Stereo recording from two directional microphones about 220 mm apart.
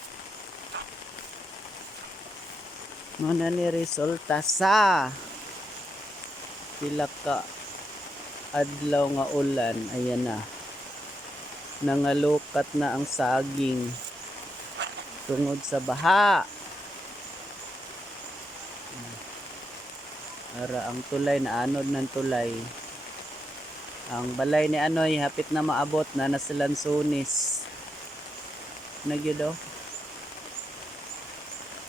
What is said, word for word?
Muna ni resulta sa pila ka adlaw nga ulan. Ayan na, nangalukat na ang saging tungod sa baha. Ara ang tulay, naanod ng tulay. Ang balay ni Anoy hapit na maabot na nasilansunis. Nagyo daw.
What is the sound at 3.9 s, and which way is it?
Speech, centre (ahead or behind).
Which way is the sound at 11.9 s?
5° left (ahead or behind).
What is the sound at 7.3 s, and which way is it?
Speech, 5° left (ahead or behind).